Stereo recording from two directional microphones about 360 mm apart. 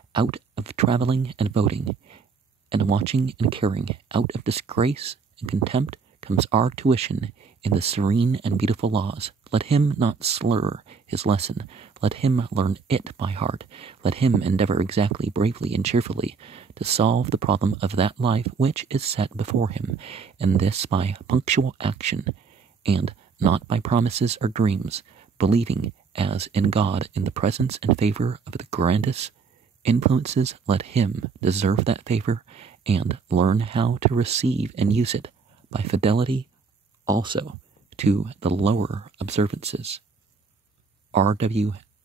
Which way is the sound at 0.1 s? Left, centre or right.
Centre.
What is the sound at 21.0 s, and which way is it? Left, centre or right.
Speech, centre.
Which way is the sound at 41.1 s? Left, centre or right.
Centre.